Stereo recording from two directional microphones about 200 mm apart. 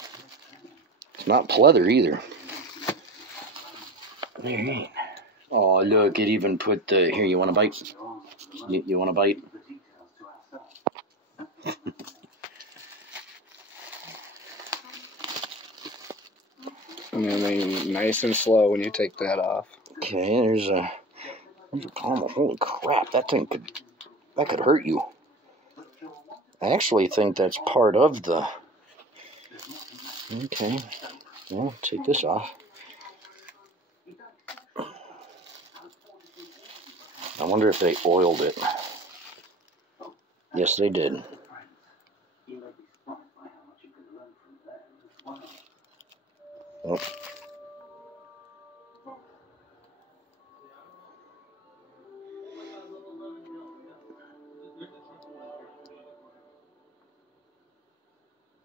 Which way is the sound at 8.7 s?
50° right (ahead or behind).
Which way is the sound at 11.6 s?
55° right (ahead or behind).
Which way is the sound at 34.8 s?
30° right (ahead or behind).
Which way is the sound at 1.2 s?
55° right (ahead or behind).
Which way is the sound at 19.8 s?
30° right (ahead or behind).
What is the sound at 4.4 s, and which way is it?
Speech, 60° right (ahead or behind).